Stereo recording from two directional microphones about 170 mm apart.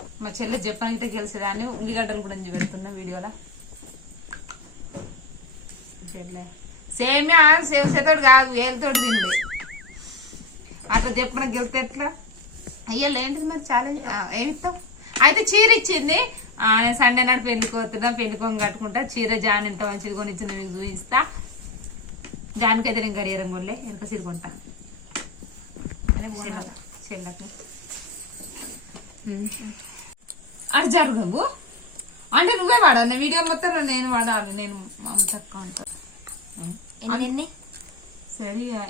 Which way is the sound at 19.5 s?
20° right (ahead or behind).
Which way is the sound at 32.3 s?
15° right (ahead or behind).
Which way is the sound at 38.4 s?
15° right (ahead or behind).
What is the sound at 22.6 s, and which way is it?
A woman's voice, 20° right (ahead or behind).